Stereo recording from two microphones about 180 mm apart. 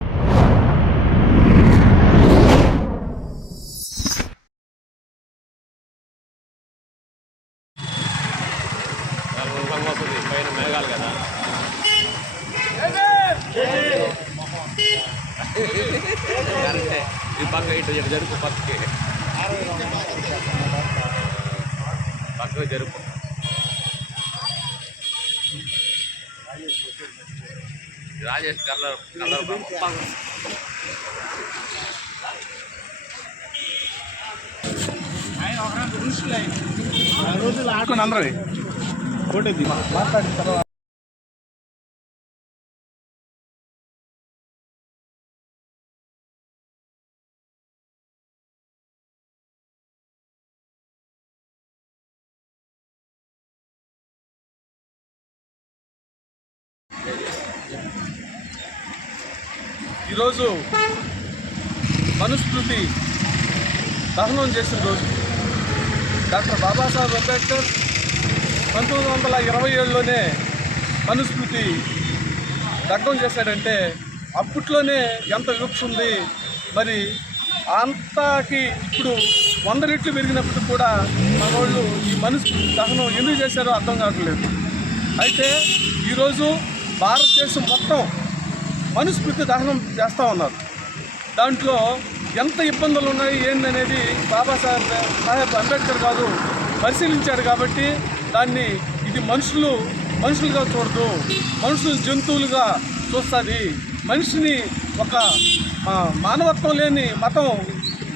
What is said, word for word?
పైన మేఘాలు కదా ఈ పక్క ఇటు జరుపు పక్కకి పక్కకు జరుపు రాజేష్ కలర్ కలర్ రోజులు ఆడుకుని అందరూ ఫోటో మాట్లాడిస్తారా ఈరోజు మనుస్మృతి దహనం చేసిన రోజు. డాక్టర్ బాబాసాహెబ్ అంబేద్కర్ పంతొమ్మిది వందల ఇరవై ఏడులోనే మనుస్మృతి దగ్ధం చేశాడంటే అప్పట్లోనే ఎంత వివక్ష ఉంది. మరి అంతకి ఇప్పుడు వంద రెట్లు పెరిగినప్పుడు కూడా మన వాళ్ళు ఈ మనుస్మృతి దహనం ఎందుకు చేశారో అర్థం కావట్లేదు. అయితే ఈరోజు భారతదేశం మొత్తం మనుస్మృతి దహనం చేస్తూ ఉన్నారు. దాంట్లో ఎంత ఇబ్బందులు ఉన్నాయి ఏంటనేది బాబాసాహెబ్ సాహెబ్ అంబేద్కర్ గారు పరిశీలించారు. కాబట్టి దాన్ని ఇది మనుషులు మనుషులుగా చూడదు, మనుషులు జంతువులుగా చూస్తుంది. మనిషిని ఒక మానవత్వం లేని మతం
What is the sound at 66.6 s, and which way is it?
Speech, 25° right (ahead or behind).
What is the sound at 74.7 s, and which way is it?
Speech, centre (ahead or behind).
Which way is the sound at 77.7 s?
Centre (ahead or behind).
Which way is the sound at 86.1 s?
Centre (ahead or behind).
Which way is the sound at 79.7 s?
5° left (ahead or behind).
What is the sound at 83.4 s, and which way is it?
Speech, 5° left (ahead or behind).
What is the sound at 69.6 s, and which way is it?
Speech, centre (ahead or behind).